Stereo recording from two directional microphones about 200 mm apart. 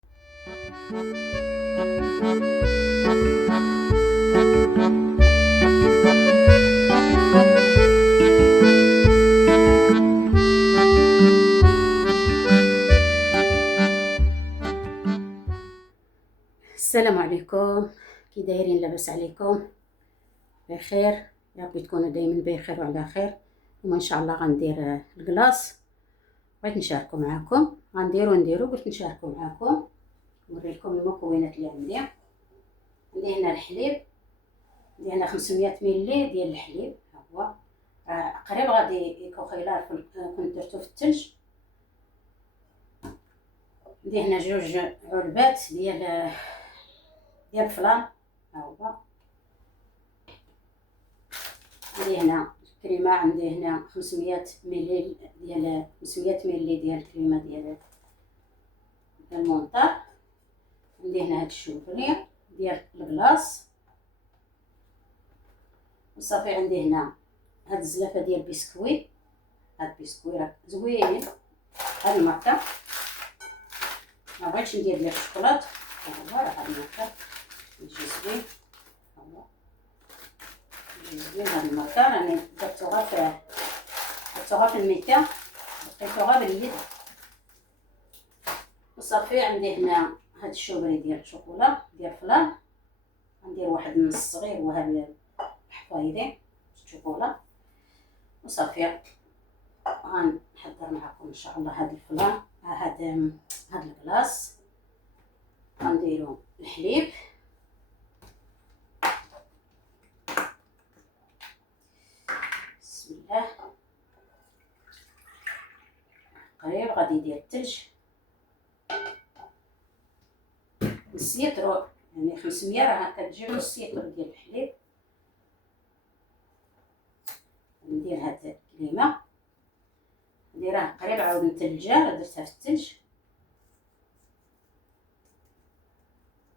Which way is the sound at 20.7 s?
25° left (ahead or behind).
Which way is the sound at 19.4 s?
40° left (ahead or behind).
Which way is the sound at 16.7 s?
10° left (ahead or behind).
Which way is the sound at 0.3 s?
Centre (ahead or behind).